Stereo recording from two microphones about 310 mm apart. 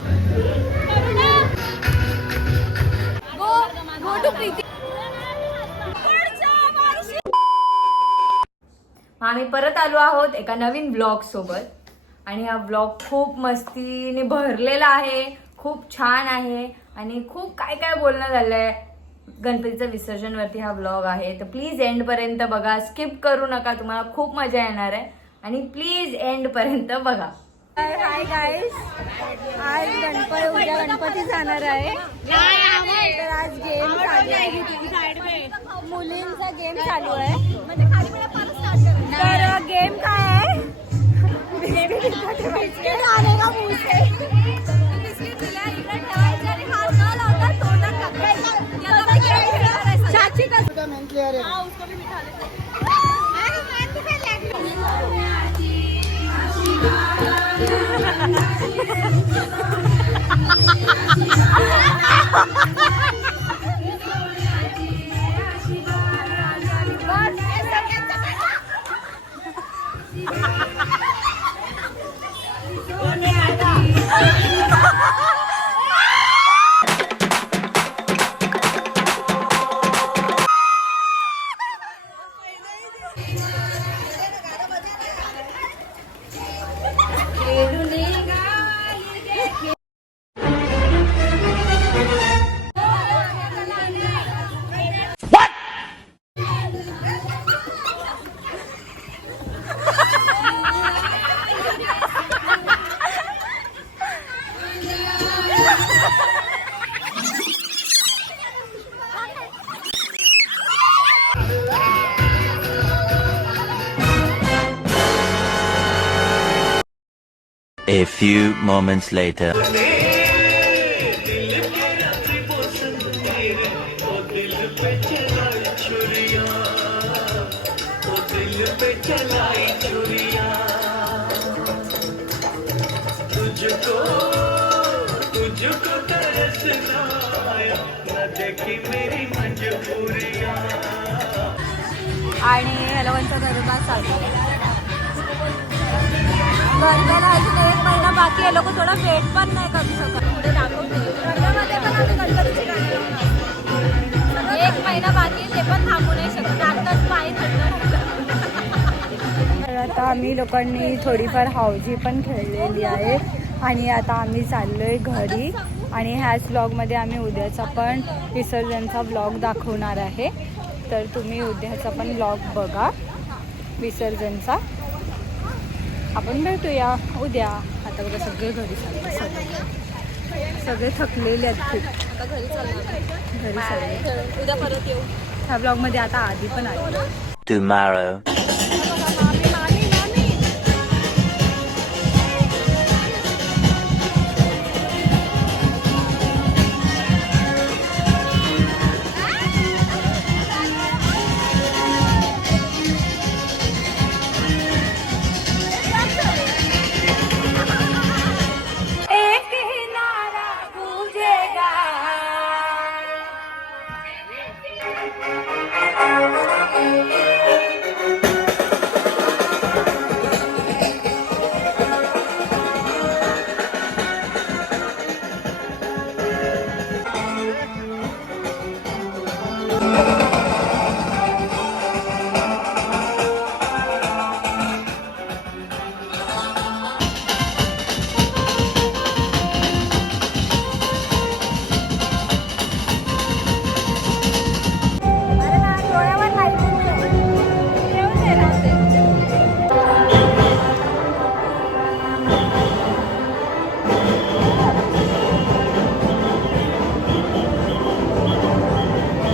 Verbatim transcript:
आम्ही परत आलो आहोत एका नवीन ब्लॉग सोबत आणि हा ब्लॉग खूप मस्तीने भरलेला आहे, खूप छान आहे आणि खूप काय काय बोलणं झालंय. गणपतीचं विसर्जन वरती हा ब्लॉग आहे, तर प्लीज एंड पर्यंत बघा, स्किप करू नका, तुम्हाला खूप मजा येणार आहे आणि प्लीज एंड पर्यंत बघा. हाय गाईस, आज गणपती उद्या गणपती जाणार आहे. तर आज गेम चालू आहे, मुलींचा गेम चालू आहे. तर गेम काय आहे, A few moments later. तुझको तुझको तरसना न देखी मेरी मजबूरियां. आणि हलवंत गरबा चालू आहे. गरब्याला अजून एक महिना बाकी आहे, लोक थोडा वेट पण नाही करू शकत. पुढे दाखवते गरब्यामध्ये पण आम्ही गणपतीची गाणी लावणार. एक महिना बाकी ते पण थांबू नाही शकत, आताच पाय थंड. आता आम्ही लोकांनी थोडीफार हाऊजी पण खेळलेली आहे आणि आता आम्ही चाललोय घरी. आणि ह्याच ब्लॉगमध्ये आम्ही उद्याचा पण विसर्जनचा ब्लॉग दाखवणार आहे, तर तुम्ही उद्याचा पण ब्लॉग बघा विसर्जनचा. आपण भेटूया उद्या. आता बघा सगळे घरी चालले, सगळे थकलेले आहेत खूप. आता घरी चालणार, घरी चालले, उद्या परत येऊ. ह्या ब्लॉगमध्ये आता आधी पण आली. टुमॉरो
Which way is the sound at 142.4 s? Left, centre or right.
Centre.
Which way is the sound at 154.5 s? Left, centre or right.
Centre.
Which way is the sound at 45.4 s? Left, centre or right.
Centre.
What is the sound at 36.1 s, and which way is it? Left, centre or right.
A woman's voice, centre.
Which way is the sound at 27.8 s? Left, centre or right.
Centre.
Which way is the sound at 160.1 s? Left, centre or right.
Centre.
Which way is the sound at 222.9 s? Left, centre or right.
Centre.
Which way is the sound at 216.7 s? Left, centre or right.
Left.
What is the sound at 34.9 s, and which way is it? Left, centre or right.
Chatter, centre.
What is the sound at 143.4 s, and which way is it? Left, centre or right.
Speech, centre.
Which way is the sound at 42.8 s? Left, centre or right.
Centre.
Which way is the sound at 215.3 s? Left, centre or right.
Centre.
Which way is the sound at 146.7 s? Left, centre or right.
Centre.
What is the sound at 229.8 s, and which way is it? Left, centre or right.
Music, centre.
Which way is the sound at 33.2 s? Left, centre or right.
Centre.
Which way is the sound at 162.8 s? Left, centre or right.
Centre.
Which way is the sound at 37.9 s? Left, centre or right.
Centre.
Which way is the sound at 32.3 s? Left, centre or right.
Left.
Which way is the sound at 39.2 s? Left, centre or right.
Centre.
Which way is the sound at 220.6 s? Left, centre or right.
Left.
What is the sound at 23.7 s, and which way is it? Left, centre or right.
A woman's voice, centre.